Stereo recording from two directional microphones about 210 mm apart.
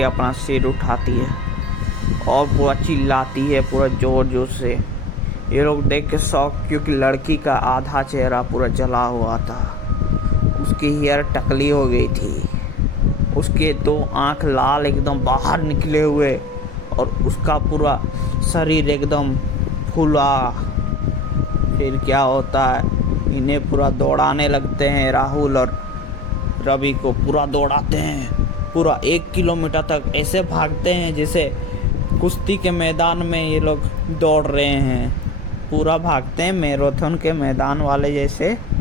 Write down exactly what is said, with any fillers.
अपना सिर उठाती है और पूरा चिल्लाती है पूरा ज़ोर ज़ोर से। ये लोग देख के शौक, क्योंकि लड़की का आधा चेहरा पूरा जला हुआ था, उसकी हेयर टकली हो गई थी, उसके दो आँख लाल एकदम बाहर निकले हुए और उसका पूरा शरीर एकदम फूला। फिर क्या होता है, इन्हें पूरा दौड़ाने लगते हैं, राहुल और रवि को पूरा दौड़ाते हैं, पूरा एक किलोमीटर तक ऐसे भागते हैं जैसे कुश्ती के मैदान में ये लोग दौड़ रहे हैं, पूरा भागते हैं मैराथन के मैदान वाले जैसे।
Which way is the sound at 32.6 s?
25° left (ahead or behind).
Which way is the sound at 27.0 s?
35° left (ahead or behind).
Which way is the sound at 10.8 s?
15° left (ahead or behind).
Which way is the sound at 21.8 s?
15° left (ahead or behind).